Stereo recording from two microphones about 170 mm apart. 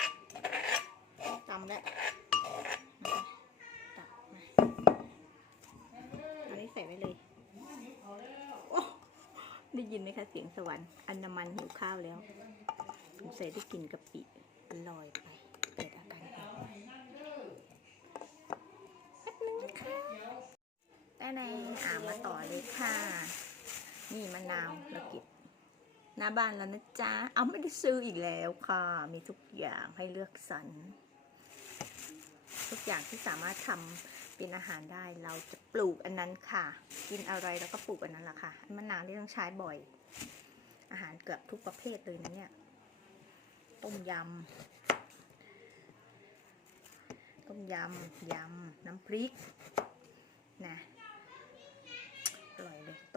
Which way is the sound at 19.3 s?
25° right (ahead or behind).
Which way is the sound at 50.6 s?
25° right (ahead or behind).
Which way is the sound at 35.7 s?
20° right (ahead or behind).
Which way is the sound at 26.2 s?
25° right (ahead or behind).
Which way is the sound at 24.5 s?
20° right (ahead or behind).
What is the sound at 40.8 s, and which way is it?
Speech, 20° right (ahead or behind).